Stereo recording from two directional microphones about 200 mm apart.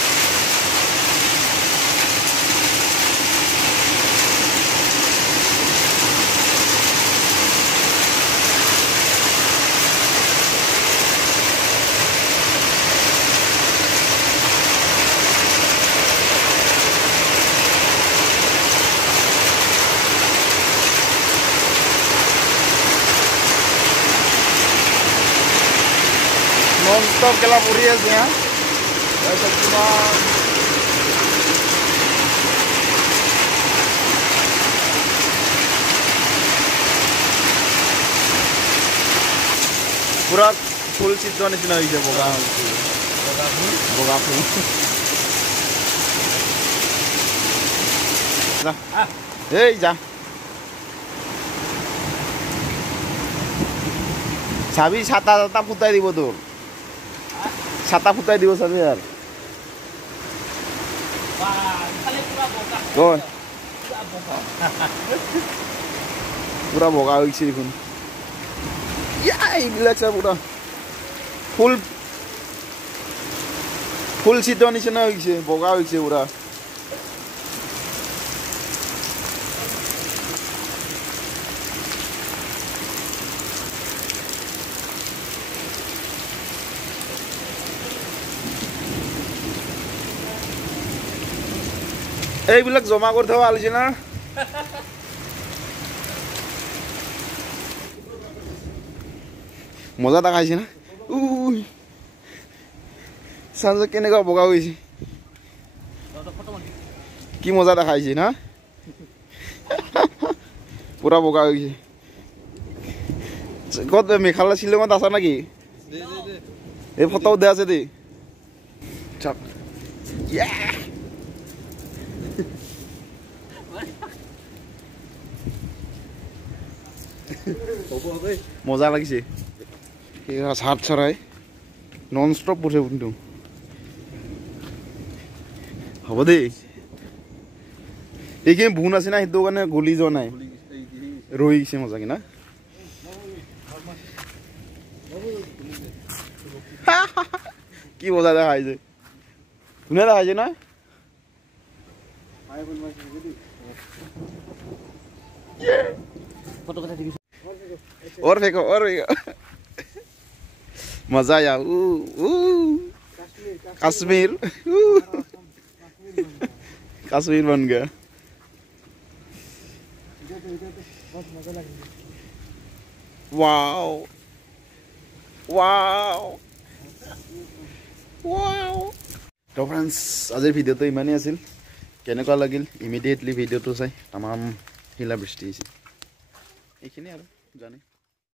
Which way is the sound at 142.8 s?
Centre (ahead or behind).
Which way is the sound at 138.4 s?
5° right (ahead or behind).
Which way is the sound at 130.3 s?
5° left (ahead or behind).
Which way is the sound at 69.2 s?
5° left (ahead or behind).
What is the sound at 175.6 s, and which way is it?
Speech, centre (ahead or behind).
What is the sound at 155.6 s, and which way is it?
Speech, 5° left (ahead or behind).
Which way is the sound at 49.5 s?
Centre (ahead or behind).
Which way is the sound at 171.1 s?
35° left (ahead or behind).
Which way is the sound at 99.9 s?
Centre (ahead or behind).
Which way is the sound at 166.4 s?
5° right (ahead or behind).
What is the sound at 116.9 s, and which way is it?
Speech, 10° right (ahead or behind).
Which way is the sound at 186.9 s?
Centre (ahead or behind).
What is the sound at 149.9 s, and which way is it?
Speech, 5° left (ahead or behind).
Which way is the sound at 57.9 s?
5° right (ahead or behind).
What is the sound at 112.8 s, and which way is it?
Speech, centre (ahead or behind).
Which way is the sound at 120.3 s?
5° left (ahead or behind).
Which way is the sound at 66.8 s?
15° left (ahead or behind).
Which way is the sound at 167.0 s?
Centre (ahead or behind).